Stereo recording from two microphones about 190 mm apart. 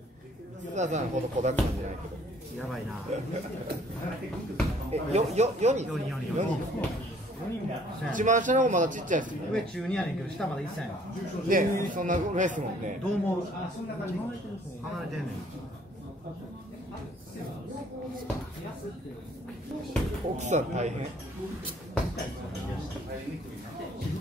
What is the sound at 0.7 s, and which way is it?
Speech, 40° right (ahead or behind).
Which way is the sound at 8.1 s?
45° right (ahead or behind).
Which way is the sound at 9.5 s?
5° left (ahead or behind).